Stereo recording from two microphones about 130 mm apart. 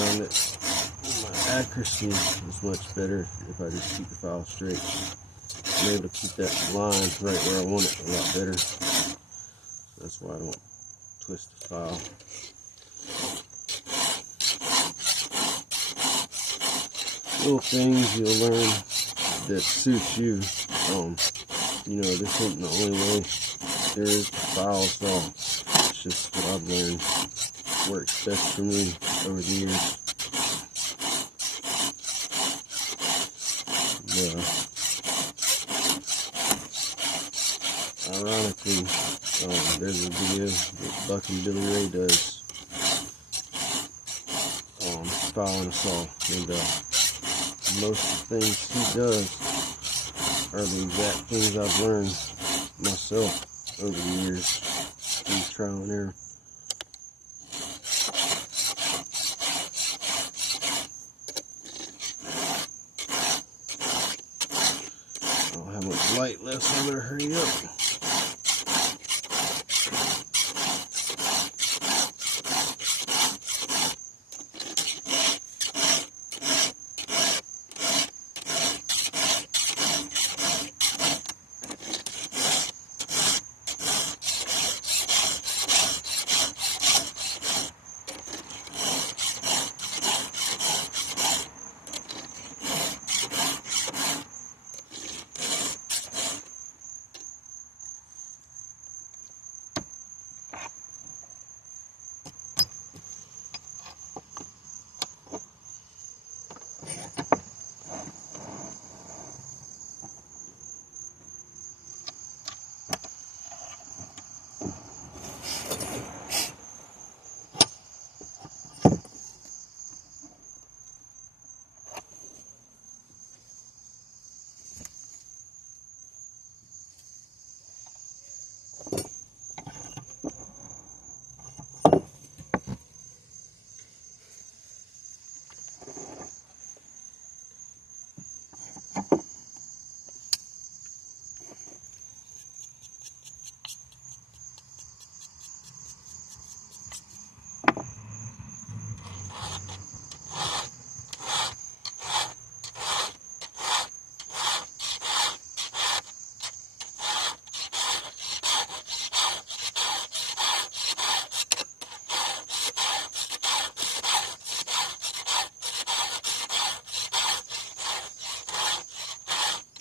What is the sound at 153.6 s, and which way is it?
Filing, 5° right (ahead or behind).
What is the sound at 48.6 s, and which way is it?
Filing, 15° right (ahead or behind).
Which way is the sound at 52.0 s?
15° right (ahead or behind).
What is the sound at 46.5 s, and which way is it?
Filing, 15° right (ahead or behind).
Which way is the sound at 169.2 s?
10° right (ahead or behind).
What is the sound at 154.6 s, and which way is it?
Rub, 5° right (ahead or behind).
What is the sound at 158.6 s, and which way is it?
Sawing, 15° right (ahead or behind).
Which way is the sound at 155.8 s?
10° right (ahead or behind).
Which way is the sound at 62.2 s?
15° right (ahead or behind).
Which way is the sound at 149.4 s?
10° right (ahead or behind).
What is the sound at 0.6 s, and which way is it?
Rub, 20° right (ahead or behind).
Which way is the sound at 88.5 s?
20° right (ahead or behind).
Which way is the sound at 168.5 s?
10° right (ahead or behind).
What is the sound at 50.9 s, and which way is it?
Filing, 15° right (ahead or behind).